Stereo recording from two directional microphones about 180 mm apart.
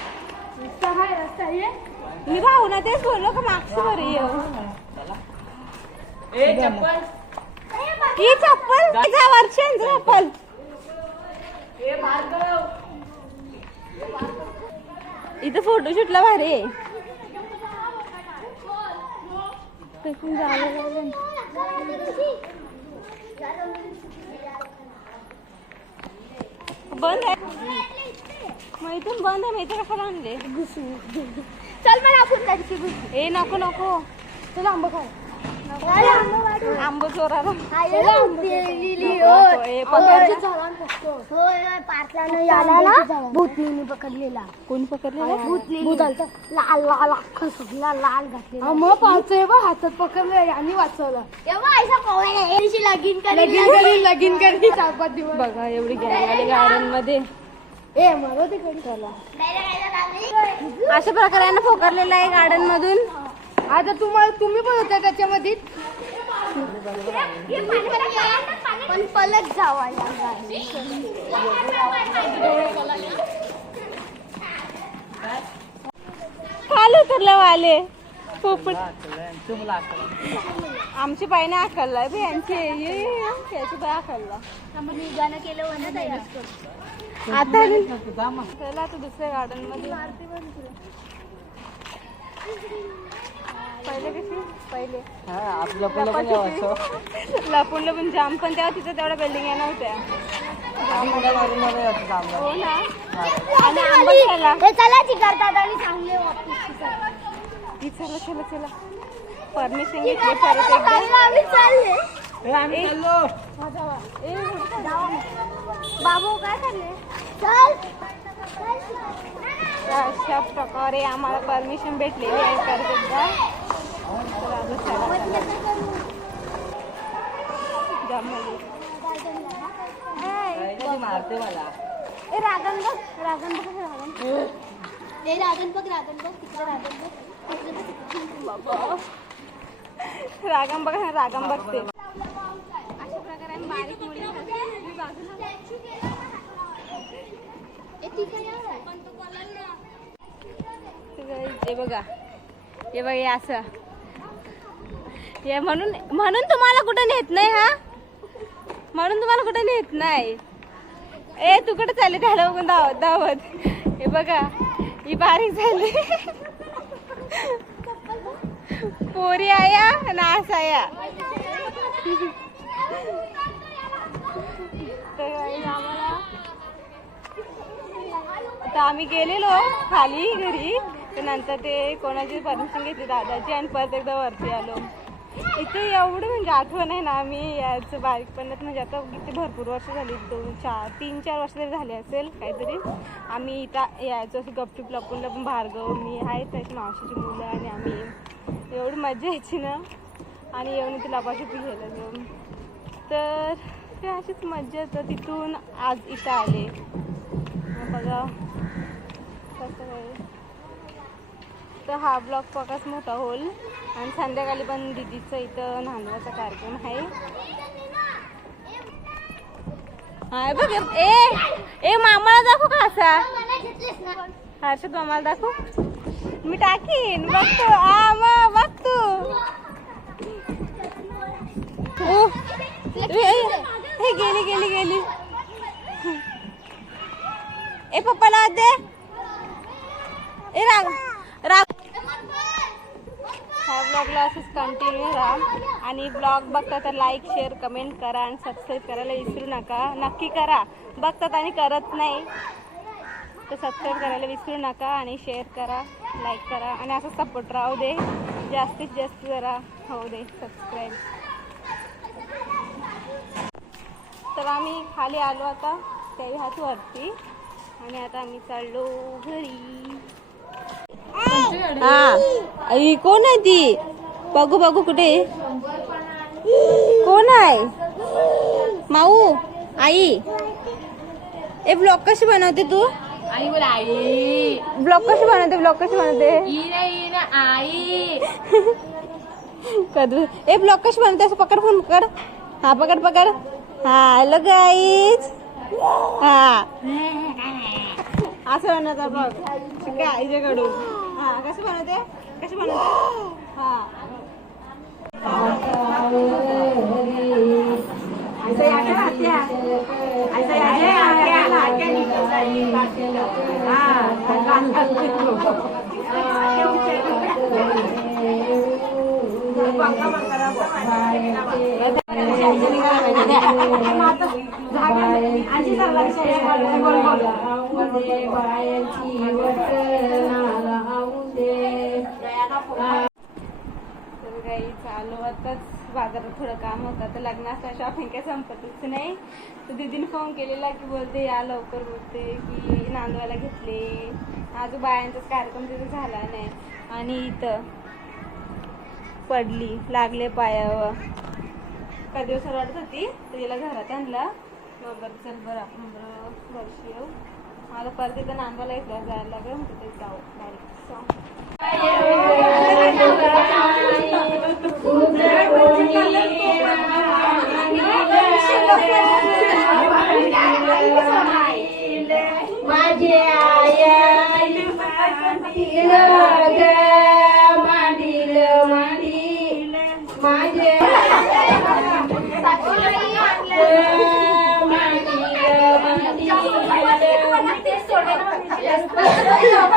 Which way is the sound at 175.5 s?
30° left (ahead or behind).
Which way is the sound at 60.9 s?
10° left (ahead or behind).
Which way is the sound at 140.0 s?
10° left (ahead or behind).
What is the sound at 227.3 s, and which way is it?
Speech, 25° right (ahead or behind).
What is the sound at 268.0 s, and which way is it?
Speech, 5° left (ahead or behind).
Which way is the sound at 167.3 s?
15° right (ahead or behind).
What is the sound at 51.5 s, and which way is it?
Speech, 15° left (ahead or behind).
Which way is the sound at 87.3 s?
20° left (ahead or behind).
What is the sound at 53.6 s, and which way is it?
Speech, 35° left (ahead or behind).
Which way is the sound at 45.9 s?
30° left (ahead or behind).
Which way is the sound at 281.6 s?
65° right (ahead or behind).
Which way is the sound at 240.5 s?
5° left (ahead or behind).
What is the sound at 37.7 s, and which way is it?
Speech, 45° left (ahead or behind).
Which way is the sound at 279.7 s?
60° right (ahead or behind).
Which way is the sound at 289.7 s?
30° right (ahead or behind).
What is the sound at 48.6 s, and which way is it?
A woman's voice, 30° left (ahead or behind).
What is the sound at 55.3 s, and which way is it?
Speech, 5° left (ahead or behind).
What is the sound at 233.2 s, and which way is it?
Speech, 5° left (ahead or behind).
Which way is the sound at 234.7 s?
45° right (ahead or behind).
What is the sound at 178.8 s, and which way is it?
A woman's voice, 5° left (ahead or behind).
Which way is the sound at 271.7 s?
25° right (ahead or behind).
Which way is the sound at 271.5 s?
20° left (ahead or behind).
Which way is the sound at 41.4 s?
40° left (ahead or behind).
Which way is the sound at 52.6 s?
25° left (ahead or behind).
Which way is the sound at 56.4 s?
20° left (ahead or behind).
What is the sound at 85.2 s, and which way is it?
Speech, centre (ahead or behind).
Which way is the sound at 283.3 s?
10° left (ahead or behind).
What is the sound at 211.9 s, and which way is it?
Speech, 5° left (ahead or behind).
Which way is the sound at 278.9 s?
50° right (ahead or behind).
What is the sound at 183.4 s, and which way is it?
A woman's voice, 5° left (ahead or behind).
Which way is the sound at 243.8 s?
10° left (ahead or behind).